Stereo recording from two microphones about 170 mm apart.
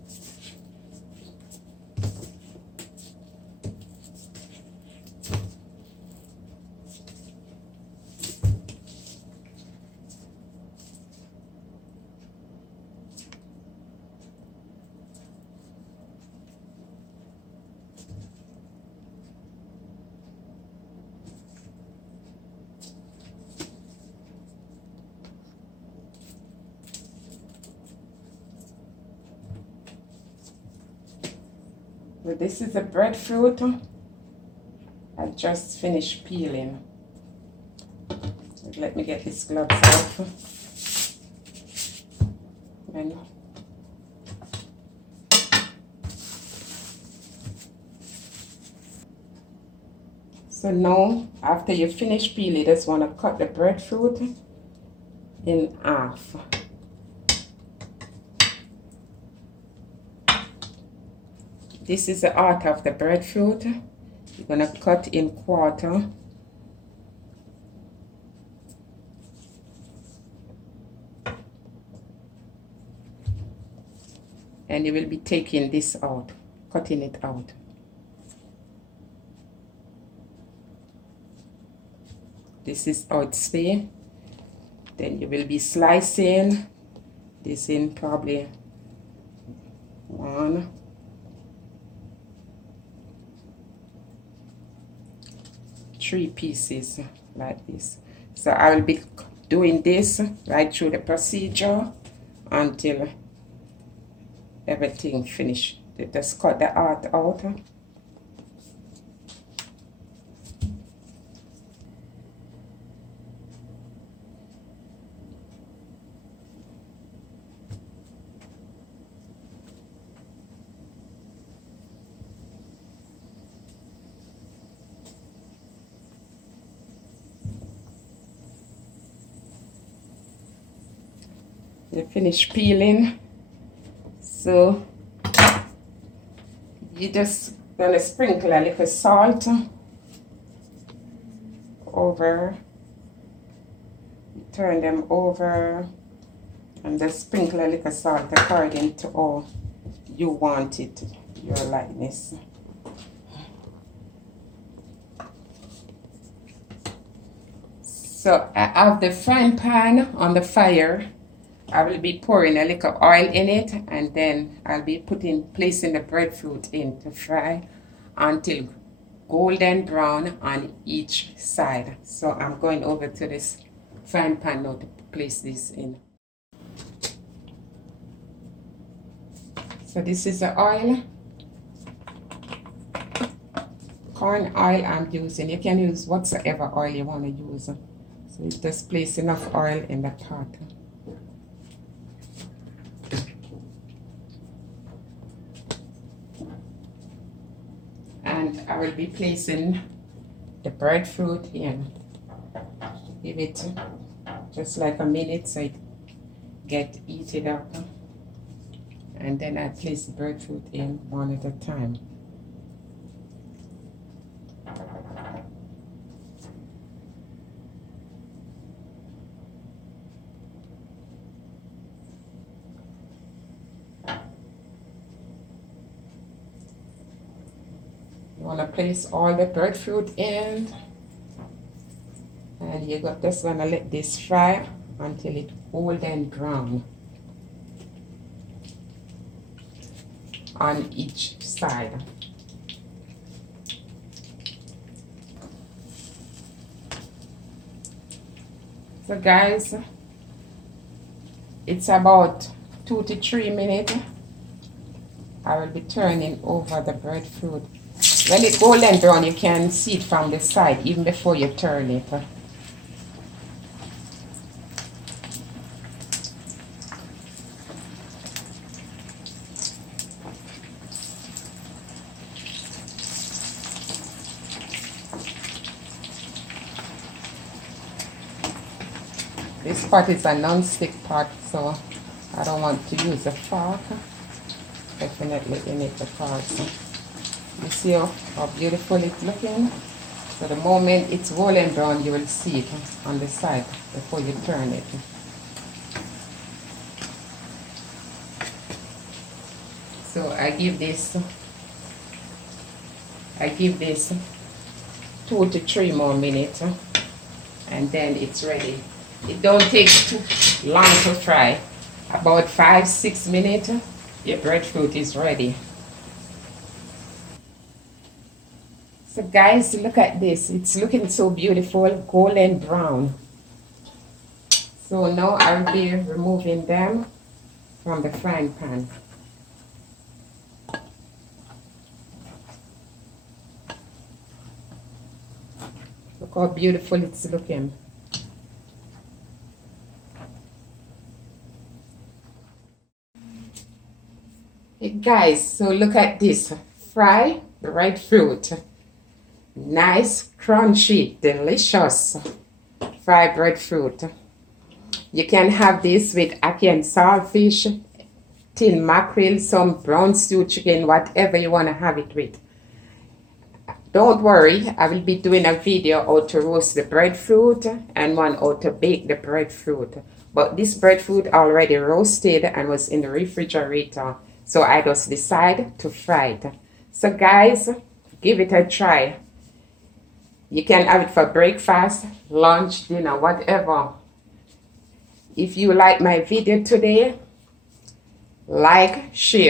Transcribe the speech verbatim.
So this is a breadfruit I just finished peeling. Let me get these gloves off. And so now, after you finish peeling, you just want to cut the breadfruit in half. This is the art of the breadfruit. You're going to cut in quarter. And you will be taking this out, cutting it out. This is how it stays. Then you will be slicing this in probably one. Three pieces like this. So I will be doing this right through the procedure until everything finished. Just cut the heart out. You finish peeling, so you just gonna sprinkle a little salt over, turn them over, and just sprinkle a little salt according to how you want it, your likeness. So I have the frying pan on the fire. I will be pouring a little oil in it, and then I'll be putting, placing the breadfruit in to fry until golden brown on each side. So I'm going over to this frying pan now to place this in. So this is the oil, corn oil I'm using. You can use whatsoever oil you want to use. So you just place enough oil in the pot. And I will be placing the breadfruit in. Give it just like a minute so it get eaten up. And then I place the breadfruit in one at a time. You want to place all the third fruit in, and you're just going to let this fry until it golden brown on each side. So guys, it's about two to three minutes. I will be turning over the breadfruit. When it golden brown, you can see it from the side even before you turn it. This pot is a non-stick pot, so I don't want to use a fork. Definitely in it because you see how, how beautiful it's looking. So the moment it's golden brown, you will see it on the side before you turn it. So I give this, I give this two to three more minutes, and then it's ready. It don't take too long to fry. About five, six minutes, your breadfruit is ready. So guys, look at this. It's looking so beautiful, golden brown. So now I'll be removing them from the frying pan. Look how beautiful it's looking. Hey guys, so look at this. Fry the red fruit. Nice, crunchy, delicious fried breadfruit. You can have this with ackee and saltfish, tin mackerel, some brown stew chicken, whatever you want to have it with. Don't worry, I will be doing a video how to roast the breadfruit and one how to bake the breadfruit. But this breadfruit already roasted and was in the refrigerator, so I just decided to fry it. So guys, give it a try. You can have it for breakfast, lunch, dinner, whatever. If you like my video today, like, share.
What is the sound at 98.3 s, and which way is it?
Speech, 60° left (ahead or behind).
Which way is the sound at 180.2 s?
40° right (ahead or behind).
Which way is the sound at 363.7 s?
20° left (ahead or behind).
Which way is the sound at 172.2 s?
50° left (ahead or behind).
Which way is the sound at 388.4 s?
15° left (ahead or behind).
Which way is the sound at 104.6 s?
55° left (ahead or behind).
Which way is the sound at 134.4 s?
50° left (ahead or behind).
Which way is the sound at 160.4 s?
65° left (ahead or behind).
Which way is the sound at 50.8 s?
40° left (ahead or behind).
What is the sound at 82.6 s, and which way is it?
Speech, 60° left (ahead or behind).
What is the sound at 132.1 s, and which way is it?
Speech, 60° left (ahead or behind).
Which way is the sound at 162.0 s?
60° left (ahead or behind).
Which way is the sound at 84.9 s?
60° left (ahead or behind).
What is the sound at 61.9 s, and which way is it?
Speech, 55° left (ahead or behind).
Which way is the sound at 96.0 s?
60° left (ahead or behind).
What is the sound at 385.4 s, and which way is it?
Speech, 20° left (ahead or behind).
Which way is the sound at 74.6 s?
60° left (ahead or behind).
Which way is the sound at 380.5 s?
15° left (ahead or behind).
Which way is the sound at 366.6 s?
10° left (ahead or behind).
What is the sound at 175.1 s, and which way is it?
Speech, 65° left (ahead or behind).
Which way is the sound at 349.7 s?
20° left (ahead or behind).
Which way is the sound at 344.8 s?
25° left (ahead or behind).